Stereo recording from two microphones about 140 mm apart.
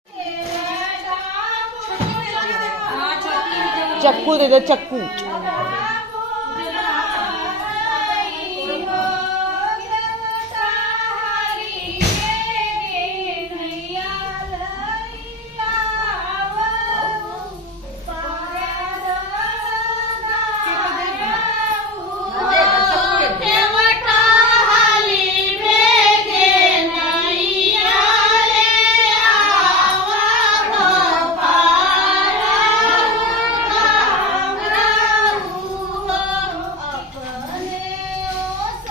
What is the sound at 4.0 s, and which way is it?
Speech, 55° right (ahead or behind).